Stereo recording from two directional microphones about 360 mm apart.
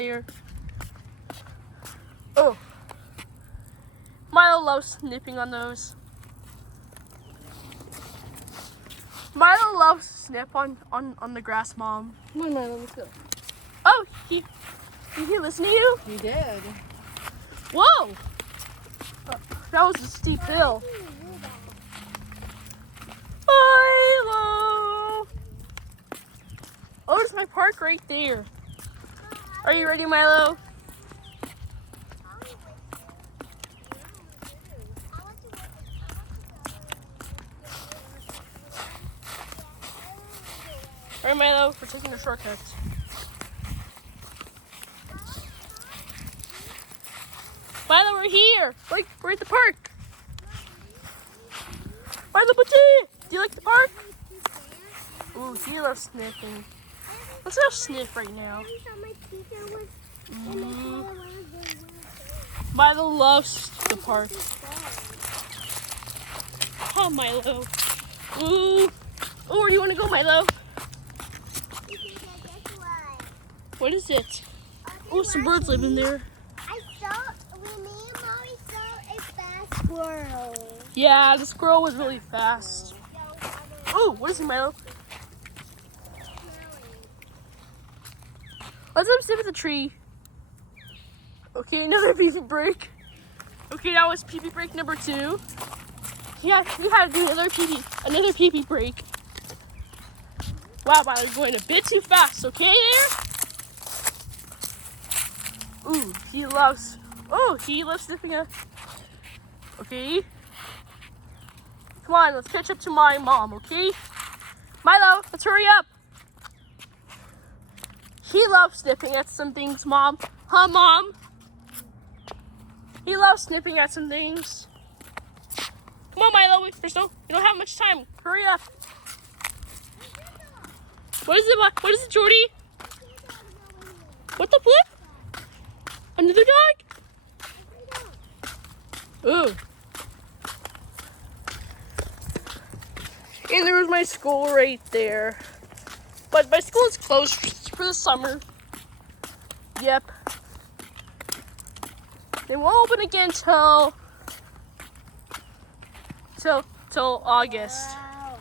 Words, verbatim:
Here. Oh, Milo loves snipping on those. Milo loves to snip on, on, on the grass, Mom. Come on, Milo, let's go. Oh, he, did he listen to you? He did. Whoa! Uh, that was a steep hill. Milo! Oh, there's my park right there. Are you ready, Milo? Alright, Milo, we're taking a shortcut. Milo, we're here. We're, we're at the park. Milo, Bucci, do you like the park? Ooh, he loves sniffing. Let's go sniff right now. Mm. Milo loves the park. Oh, Milo. Ooh. Oh, where do you want to go, Milo? What is it? Oh, some birds live in there. I saw, when me and Mommy saw a fast squirrel. Yeah, the squirrel was really fast. Oh, what is it, Milo? Let's go sit at the tree. Okay, another pee-pee break. Okay, that was pee-pee break number two. Yeah, we had to do another pee-pee, another pee-pee break. Wow, Milo, you're going a bit too fast. Okay, there. Ooh, he loves. Oh, he loves sniffing a. Okay. Come on, let's catch up to my mom. Okay, Milo, let's hurry up. He loves sniffing at some things, Mom. Huh, Mom? He loves sniffing at some things. Come on, Milo. There's no. We don't have much time. Hurry up. What is it? What is it, Jordy? What the flip? Another dog? Ooh. And there was my school right there. But my school is closed for the summer. Yep. They won't open again till till till August. Wow.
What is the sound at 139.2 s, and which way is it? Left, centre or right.
Speech, centre.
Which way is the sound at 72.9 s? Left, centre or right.
Right.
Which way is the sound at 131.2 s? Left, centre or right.
Centre.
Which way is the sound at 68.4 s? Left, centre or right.
Centre.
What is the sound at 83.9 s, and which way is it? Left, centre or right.
Walk, centre.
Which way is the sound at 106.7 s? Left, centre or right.
Right.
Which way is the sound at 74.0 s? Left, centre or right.
Centre.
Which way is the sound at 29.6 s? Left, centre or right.
Centre.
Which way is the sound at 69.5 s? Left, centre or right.
Centre.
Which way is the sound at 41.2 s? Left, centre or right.
Centre.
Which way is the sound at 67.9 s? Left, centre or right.
Centre.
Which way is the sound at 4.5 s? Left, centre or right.
Centre.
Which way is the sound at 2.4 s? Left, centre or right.
Centre.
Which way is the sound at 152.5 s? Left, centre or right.
Centre.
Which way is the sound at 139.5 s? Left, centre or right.
Centre.